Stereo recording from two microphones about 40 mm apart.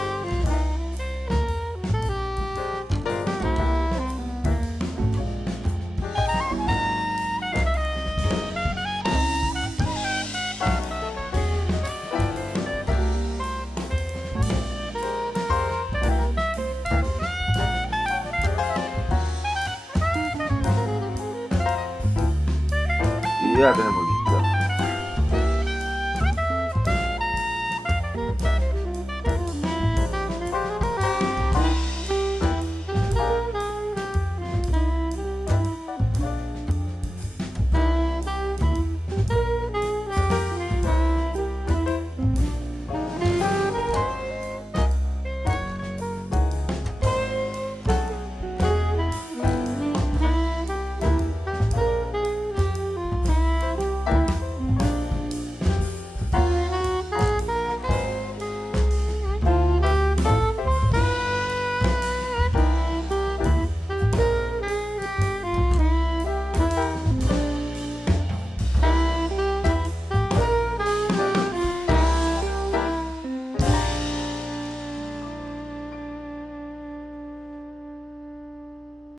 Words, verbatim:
Ya tenemos lista.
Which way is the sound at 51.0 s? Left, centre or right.
Centre.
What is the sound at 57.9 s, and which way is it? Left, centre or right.
Music, centre.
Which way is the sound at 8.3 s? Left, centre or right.
Centre.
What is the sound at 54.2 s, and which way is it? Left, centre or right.
Music, centre.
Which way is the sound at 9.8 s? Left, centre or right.
Left.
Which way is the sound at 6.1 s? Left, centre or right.
Centre.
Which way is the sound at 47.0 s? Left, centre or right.
Centre.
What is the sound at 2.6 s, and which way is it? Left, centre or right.
Music, centre.